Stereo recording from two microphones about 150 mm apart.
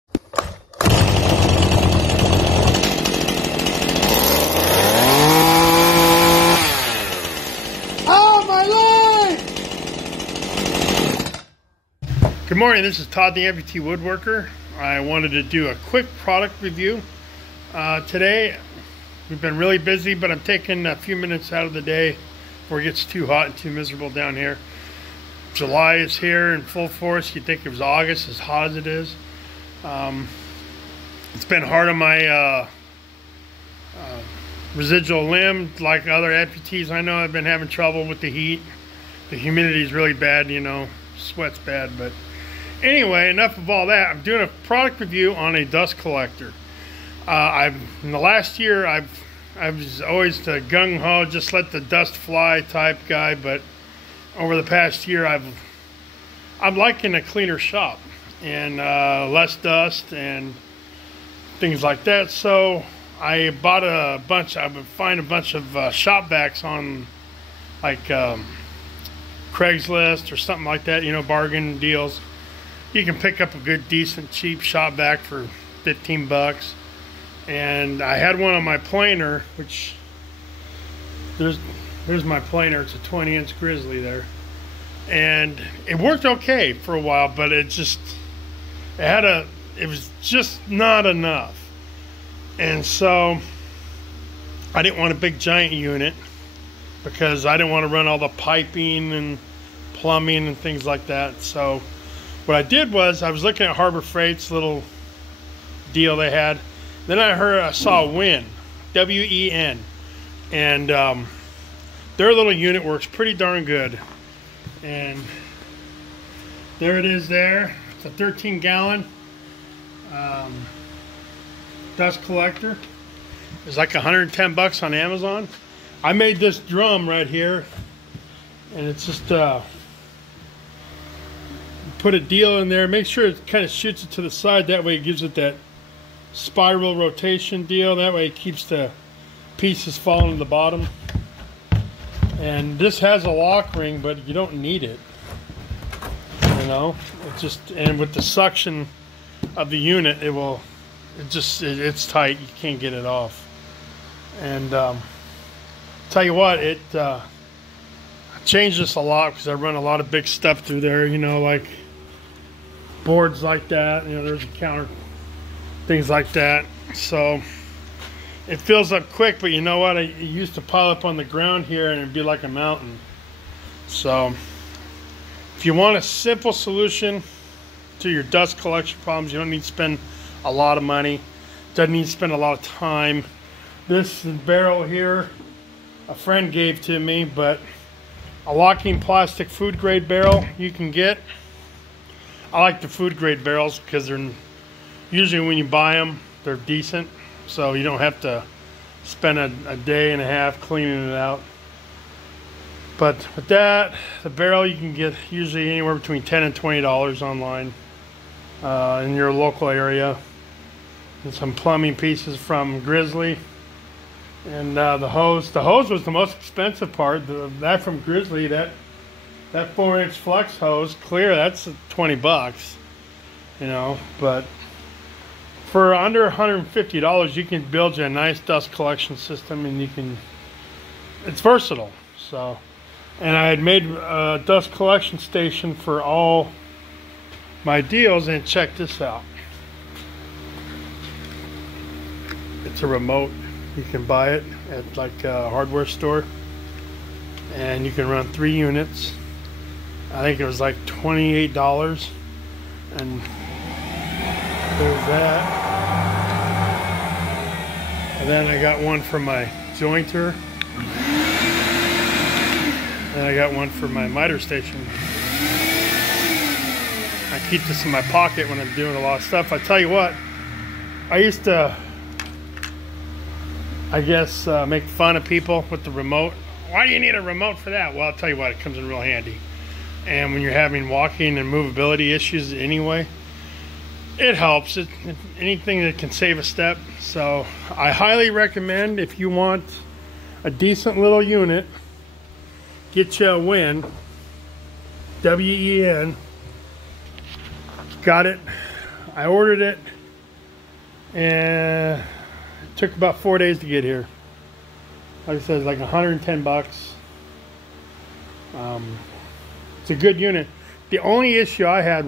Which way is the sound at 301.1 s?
25° right (ahead or behind).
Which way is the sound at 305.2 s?
20° right (ahead or behind).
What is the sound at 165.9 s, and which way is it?
Speech, 15° right (ahead or behind).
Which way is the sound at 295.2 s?
25° left (ahead or behind).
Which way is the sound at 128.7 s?
45° left (ahead or behind).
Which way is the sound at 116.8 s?
60° left (ahead or behind).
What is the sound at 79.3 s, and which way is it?
Speech, 50° left (ahead or behind).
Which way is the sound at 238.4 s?
5° right (ahead or behind).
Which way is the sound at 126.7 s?
50° left (ahead or behind).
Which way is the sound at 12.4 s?
5° right (ahead or behind).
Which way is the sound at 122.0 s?
60° left (ahead or behind).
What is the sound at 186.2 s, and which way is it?
Speech, 45° left (ahead or behind).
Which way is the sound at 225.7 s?
10° right (ahead or behind).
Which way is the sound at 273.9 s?
15° right (ahead or behind).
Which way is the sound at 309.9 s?
25° right (ahead or behind).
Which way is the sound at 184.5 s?
40° left (ahead or behind).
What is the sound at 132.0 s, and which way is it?
Speech, 60° left (ahead or behind).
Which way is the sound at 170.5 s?
40° left (ahead or behind).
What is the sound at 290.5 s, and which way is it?
Speech, 35° left (ahead or behind).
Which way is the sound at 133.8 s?
50° left (ahead or behind).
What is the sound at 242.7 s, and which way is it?
Speech, 15° left (ahead or behind).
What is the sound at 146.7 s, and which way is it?
Speech, 45° left (ahead or behind).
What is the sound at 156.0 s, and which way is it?
Speech, centre (ahead or behind).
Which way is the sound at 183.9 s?
25° left (ahead or behind).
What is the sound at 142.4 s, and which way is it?
Speech, 45° left (ahead or behind).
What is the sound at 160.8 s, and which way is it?
Speech, 70° right (ahead or behind).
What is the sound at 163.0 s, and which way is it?
Speech, 30° right (ahead or behind).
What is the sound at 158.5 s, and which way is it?
Speech, 10° left (ahead or behind).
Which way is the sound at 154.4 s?
5° left (ahead or behind).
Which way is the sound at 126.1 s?
30° left (ahead or behind).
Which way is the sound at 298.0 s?
15° right (ahead or behind).